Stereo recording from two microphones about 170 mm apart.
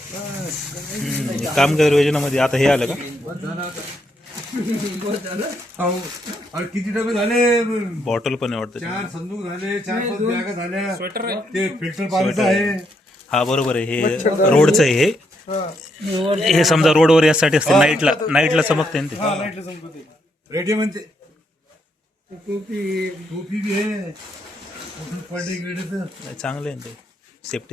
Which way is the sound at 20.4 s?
20° right (ahead or behind).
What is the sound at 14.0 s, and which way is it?
Speech, 50° left (ahead or behind).